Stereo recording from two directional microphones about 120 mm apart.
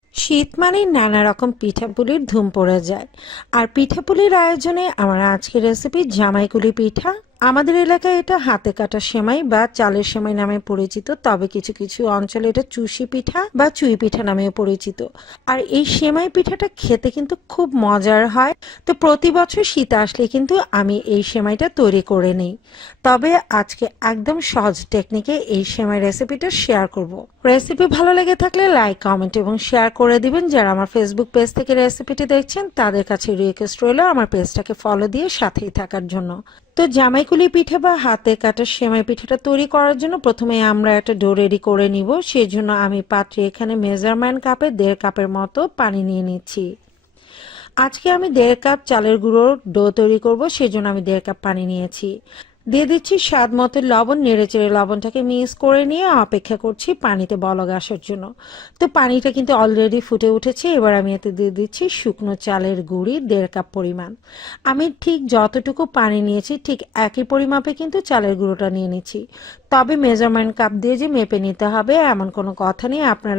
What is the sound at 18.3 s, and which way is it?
Speech, 30° left (ahead or behind).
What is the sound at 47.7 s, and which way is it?
Speech, 45° left (ahead or behind).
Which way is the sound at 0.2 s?
50° left (ahead or behind).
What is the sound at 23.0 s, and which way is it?
A woman's voice, 25° left (ahead or behind).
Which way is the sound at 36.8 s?
45° left (ahead or behind).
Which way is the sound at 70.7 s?
25° left (ahead or behind).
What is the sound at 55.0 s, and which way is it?
A woman's voice, 45° left (ahead or behind).